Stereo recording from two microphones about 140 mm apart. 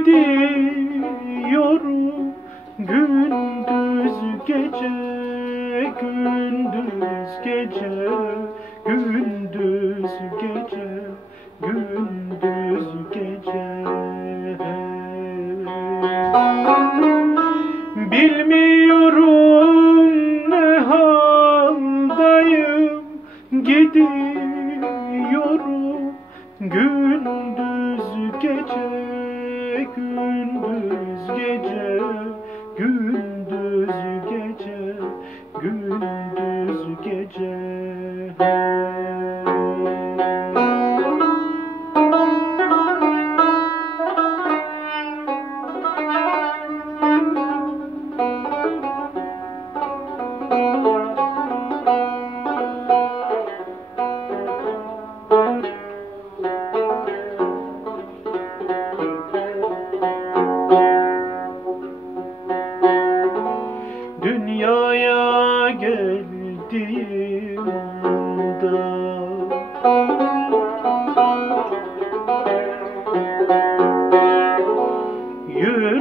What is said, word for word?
Gidiyorum gündüz gece, gündüz gece, gündüz gece, gündüz gece. Bilmiyorum ne haldayım, gidiyorum gündüz gece, gündüz gece, gündüz gece, gündüz gece. Dünyaya geldiğim anda yürü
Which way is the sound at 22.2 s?
10° left (ahead or behind).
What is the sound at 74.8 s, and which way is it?
Music, 15° left (ahead or behind).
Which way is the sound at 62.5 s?
35° left (ahead or behind).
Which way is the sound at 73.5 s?
35° left (ahead or behind).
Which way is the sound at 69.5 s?
10° left (ahead or behind).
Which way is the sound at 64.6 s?
Centre (ahead or behind).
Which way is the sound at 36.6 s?
15° left (ahead or behind).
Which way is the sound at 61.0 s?
30° left (ahead or behind).